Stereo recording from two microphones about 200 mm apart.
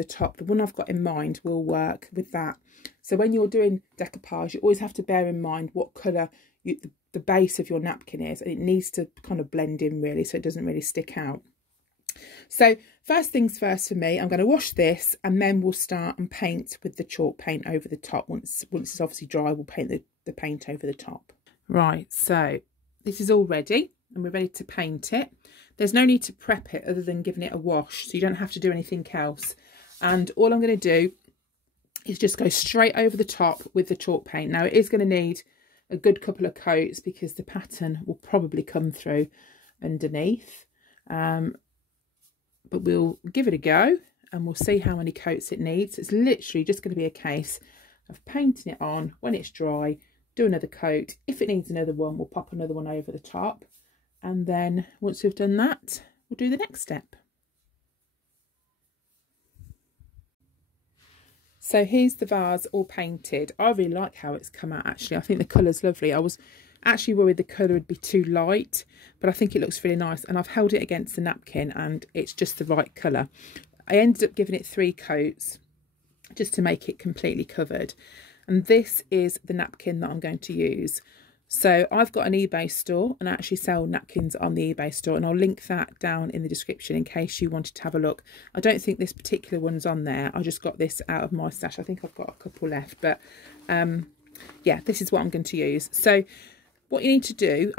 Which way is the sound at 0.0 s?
45° left (ahead or behind).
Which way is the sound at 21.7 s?
60° left (ahead or behind).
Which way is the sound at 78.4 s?
50° left (ahead or behind).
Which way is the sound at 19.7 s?
40° left (ahead or behind).